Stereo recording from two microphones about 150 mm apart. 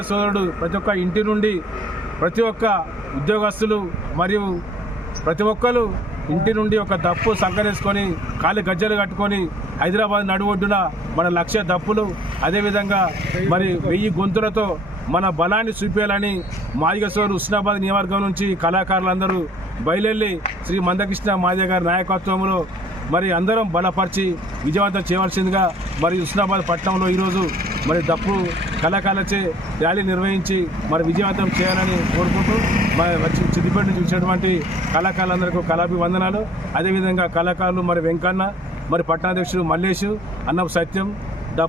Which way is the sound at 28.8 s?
15° right (ahead or behind).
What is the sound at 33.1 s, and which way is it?
Speech, 15° right (ahead or behind).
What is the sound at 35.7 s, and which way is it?
Speech, 15° right (ahead or behind).